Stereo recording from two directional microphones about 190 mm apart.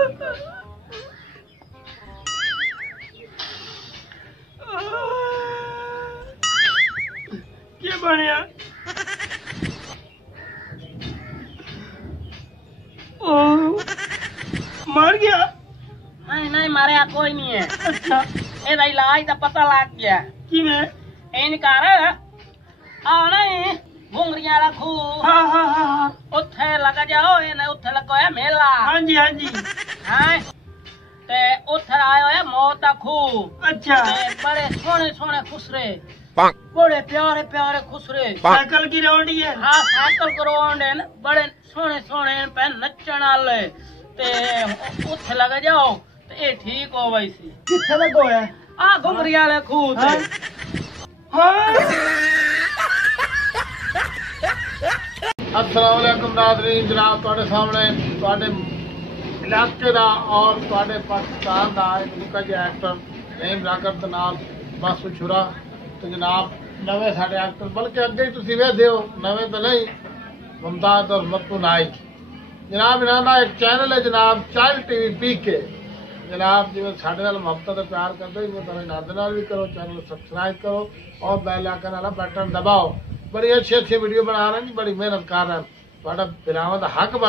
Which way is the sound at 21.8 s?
Centre (ahead or behind).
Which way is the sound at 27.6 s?
Centre (ahead or behind).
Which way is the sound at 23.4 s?
Centre (ahead or behind).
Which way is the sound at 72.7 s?
10° right (ahead or behind).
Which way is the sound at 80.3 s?
10° right (ahead or behind).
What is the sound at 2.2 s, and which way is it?
Music, centre (ahead or behind).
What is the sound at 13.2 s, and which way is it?
Goat, 5° right (ahead or behind).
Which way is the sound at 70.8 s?
10° right (ahead or behind).